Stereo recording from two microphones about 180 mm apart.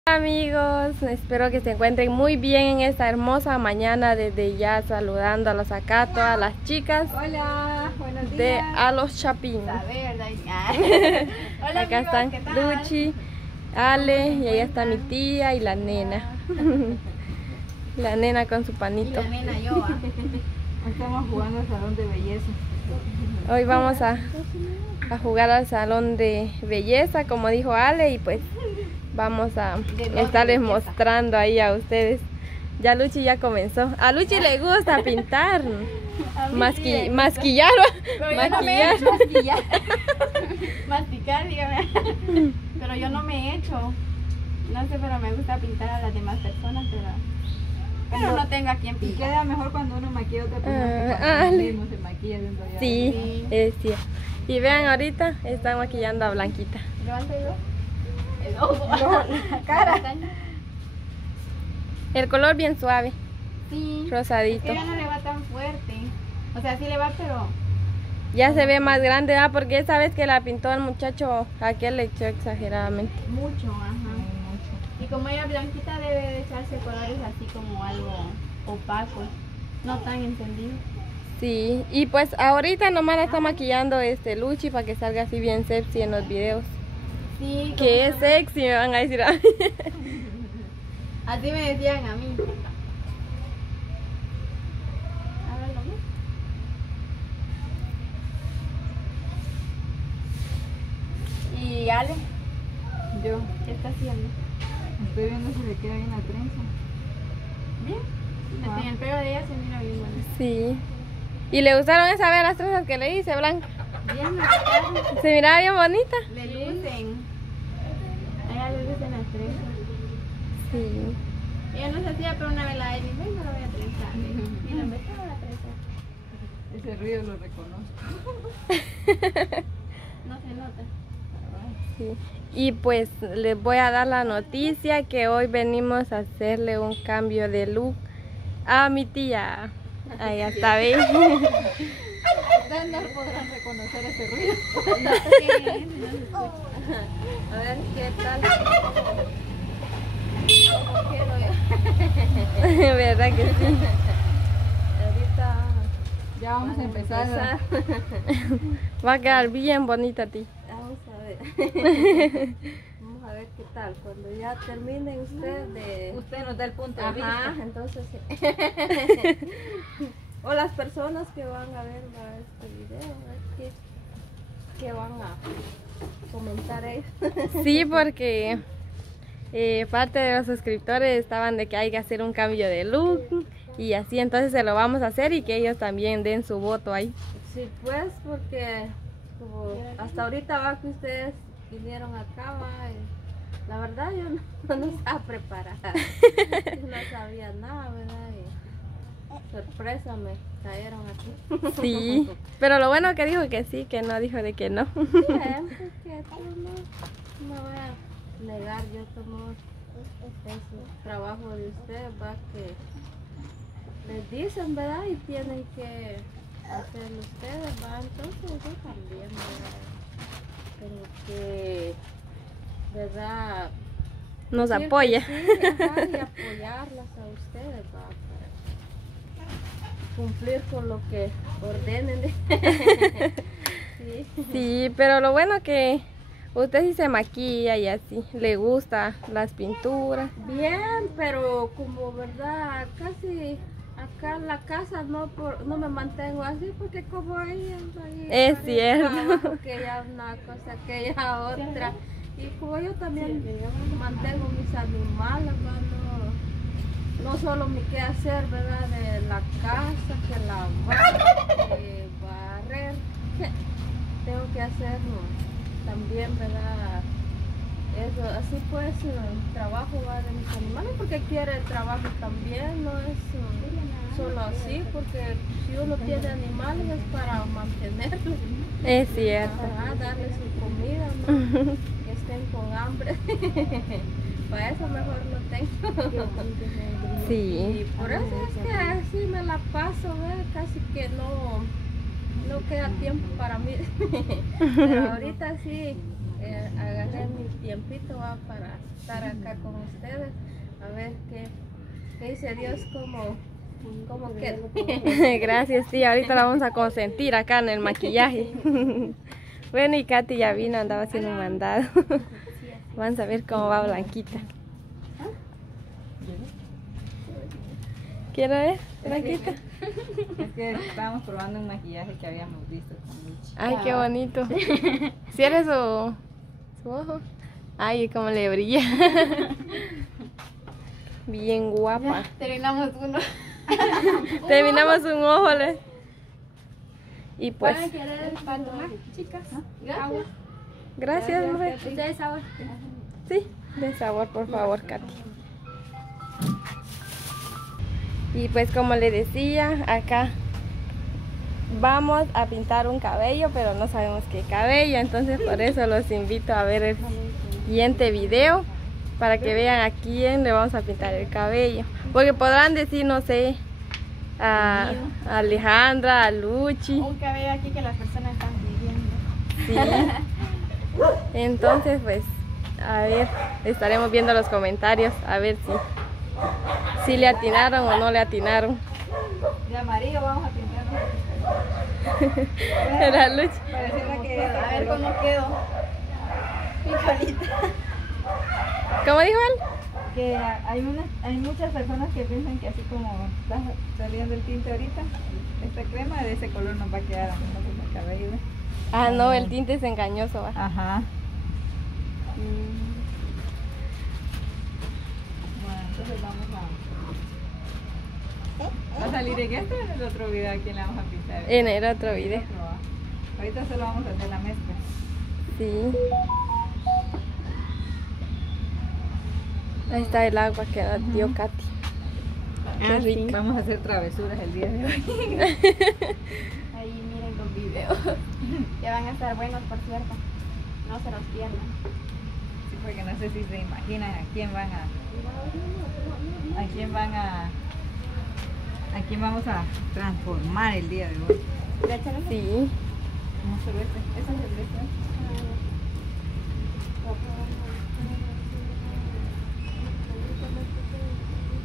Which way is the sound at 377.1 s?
5° right (ahead or behind).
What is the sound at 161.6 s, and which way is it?
Speech, 5° right (ahead or behind).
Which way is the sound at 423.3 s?
20° left (ahead or behind).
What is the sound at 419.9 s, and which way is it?
Speech, centre (ahead or behind).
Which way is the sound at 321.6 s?
15° right (ahead or behind).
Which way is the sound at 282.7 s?
Centre (ahead or behind).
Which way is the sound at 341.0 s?
5° right (ahead or behind).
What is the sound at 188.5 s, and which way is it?
A woman's voice, 15° right (ahead or behind).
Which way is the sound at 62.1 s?
Centre (ahead or behind).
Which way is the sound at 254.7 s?
15° right (ahead or behind).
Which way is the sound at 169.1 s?
5° left (ahead or behind).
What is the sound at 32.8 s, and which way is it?
A woman's voice, 15° right (ahead or behind).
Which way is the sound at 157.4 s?
10° right (ahead or behind).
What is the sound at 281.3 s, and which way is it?
A woman's voice, centre (ahead or behind).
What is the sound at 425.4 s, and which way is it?
Speech, 5° right (ahead or behind).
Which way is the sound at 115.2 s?
5° left (ahead or behind).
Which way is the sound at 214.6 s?
5° right (ahead or behind).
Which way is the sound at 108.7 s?
Centre (ahead or behind).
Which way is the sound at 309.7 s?
5° left (ahead or behind).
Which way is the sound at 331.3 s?
5° left (ahead or behind).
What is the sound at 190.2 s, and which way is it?
A woman's voice, 15° right (ahead or behind).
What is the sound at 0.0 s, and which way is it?
Speech, 5° left (ahead or behind).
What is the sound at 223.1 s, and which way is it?
A woman's voice, 10° right (ahead or behind).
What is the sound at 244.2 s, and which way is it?
A woman's voice, 5° right (ahead or behind).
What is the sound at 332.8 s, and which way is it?
A woman's voice, centre (ahead or behind).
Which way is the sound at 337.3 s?
5° right (ahead or behind).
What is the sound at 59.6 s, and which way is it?
A woman's voice, 20° right (ahead or behind).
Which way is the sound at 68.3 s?
Centre (ahead or behind).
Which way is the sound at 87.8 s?
20° right (ahead or behind).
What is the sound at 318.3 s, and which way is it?
A woman's voice, centre (ahead or behind).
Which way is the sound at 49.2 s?
10° right (ahead or behind).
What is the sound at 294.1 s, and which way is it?
A woman's voice, centre (ahead or behind).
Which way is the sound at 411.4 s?
Centre (ahead or behind).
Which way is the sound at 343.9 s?
10° right (ahead or behind).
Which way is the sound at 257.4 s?
10° right (ahead or behind).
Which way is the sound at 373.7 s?
Centre (ahead or behind).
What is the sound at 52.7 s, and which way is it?
A woman's voice, 5° left (ahead or behind).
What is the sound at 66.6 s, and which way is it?
A woman's voice, 5° left (ahead or behind).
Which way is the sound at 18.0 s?
Centre (ahead or behind).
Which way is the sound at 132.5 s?
Centre (ahead or behind).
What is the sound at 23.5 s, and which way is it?
Speech, centre (ahead or behind).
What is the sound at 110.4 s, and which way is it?
A woman's voice, centre (ahead or behind).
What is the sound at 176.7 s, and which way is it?
A woman's voice, 10° right (ahead or behind).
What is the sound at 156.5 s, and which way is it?
A woman's voice, 20° left (ahead or behind).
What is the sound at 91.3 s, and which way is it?
A woman's voice, centre (ahead or behind).